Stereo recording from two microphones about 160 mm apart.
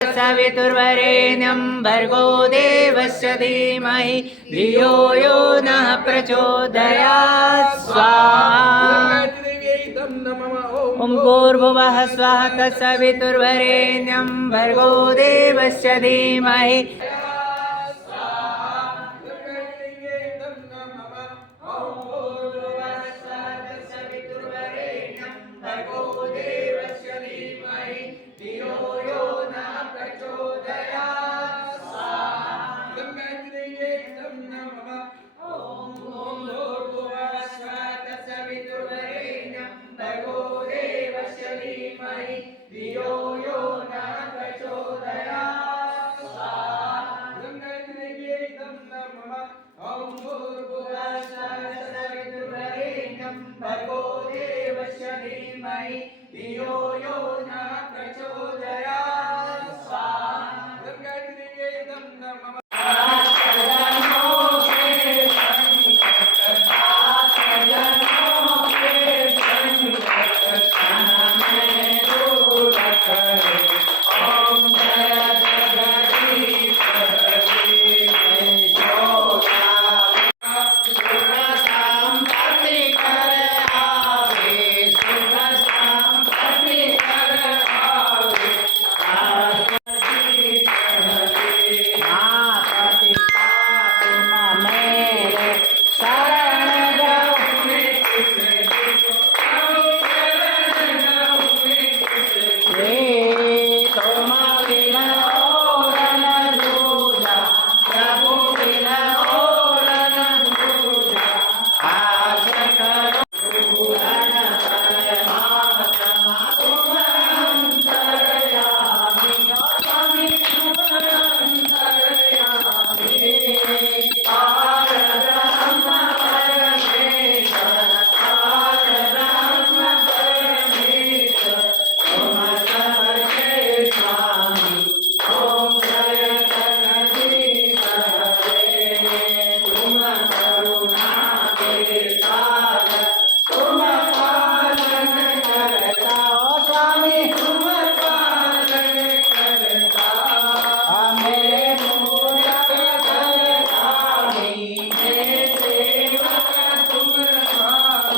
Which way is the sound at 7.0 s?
10° left (ahead or behind).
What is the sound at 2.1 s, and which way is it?
Mantra, 5° left (ahead or behind).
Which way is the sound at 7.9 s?
Centre (ahead or behind).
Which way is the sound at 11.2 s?
10° left (ahead or behind).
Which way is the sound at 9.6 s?
20° right (ahead or behind).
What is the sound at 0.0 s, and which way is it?
Music, 10° left (ahead or behind).